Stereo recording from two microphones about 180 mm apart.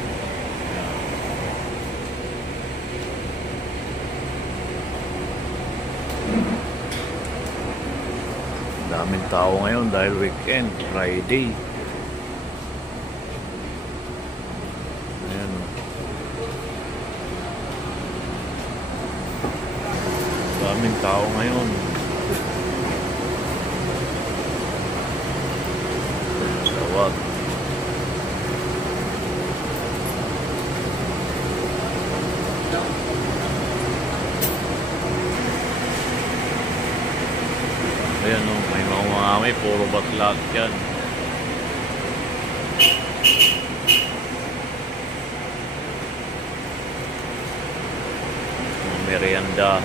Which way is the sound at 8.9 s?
20° left (ahead or behind).